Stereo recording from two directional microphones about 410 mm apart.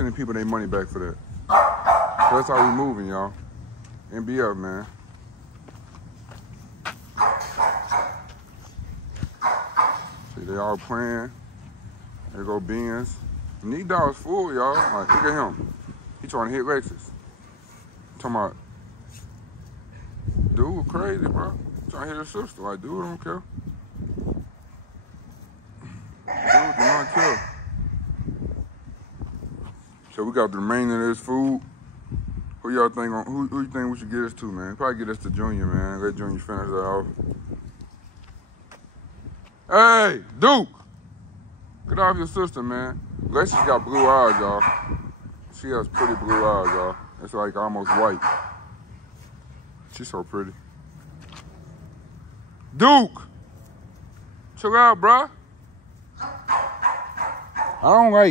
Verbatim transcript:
sending people their money back for that. So that's how we moving, y'all. N B F, man. See, they all playing. There go Benz. Neat dog's full, y'all. Like, look at him. He trying to hit Lexus. Talking about, dude, crazy, bro. Trying to hit his sister. Like, dude, I don't care. Dude, do not care. So we got the remainder of this food. Who y'all think on? Who, who you think we should get us to, man? Probably get us to Junior, man. Let Junior finish that off. Hey, Duke! Get off your sister, man. Lexus got blue eyes, y'all. She has pretty blue eyes, y'all. It's like almost white. She's so pretty. Duke! Chill out, bruh. I don't like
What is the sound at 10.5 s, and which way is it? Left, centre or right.
Speech, centre.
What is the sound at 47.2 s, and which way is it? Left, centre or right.
Speech, centre.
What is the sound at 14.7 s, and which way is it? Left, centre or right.
Speech, right.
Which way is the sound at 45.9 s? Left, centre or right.
Right.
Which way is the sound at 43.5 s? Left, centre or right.
Right.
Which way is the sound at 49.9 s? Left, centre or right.
Centre.